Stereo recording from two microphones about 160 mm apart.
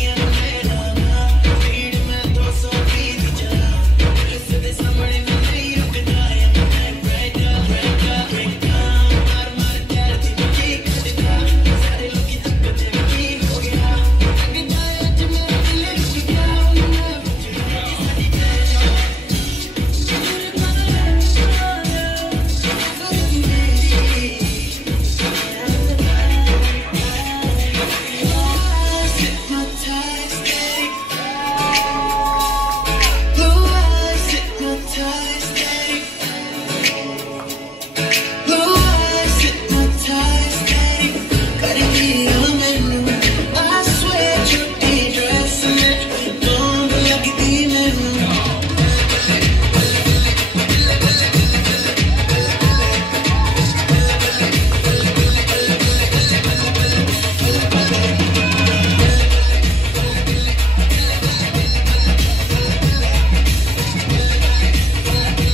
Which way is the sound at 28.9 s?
40° right (ahead or behind).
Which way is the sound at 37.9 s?
40° right (ahead or behind).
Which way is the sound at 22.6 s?
40° right (ahead or behind).